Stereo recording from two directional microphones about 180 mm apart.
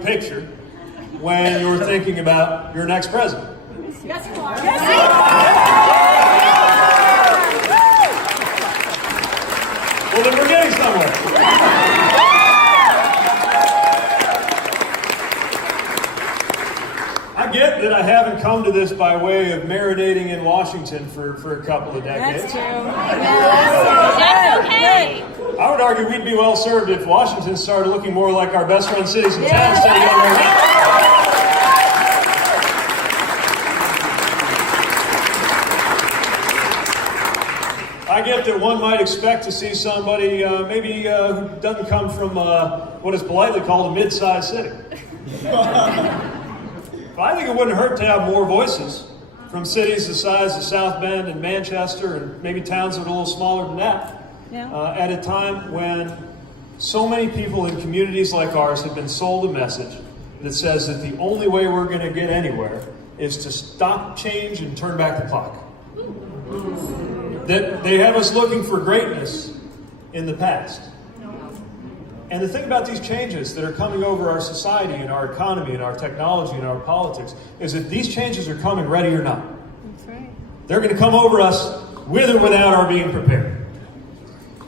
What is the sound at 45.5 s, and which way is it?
Speech, 40° right (ahead or behind).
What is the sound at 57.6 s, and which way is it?
A man's voice, 50° left (ahead or behind).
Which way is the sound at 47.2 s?
50° left (ahead or behind).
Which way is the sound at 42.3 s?
50° left (ahead or behind).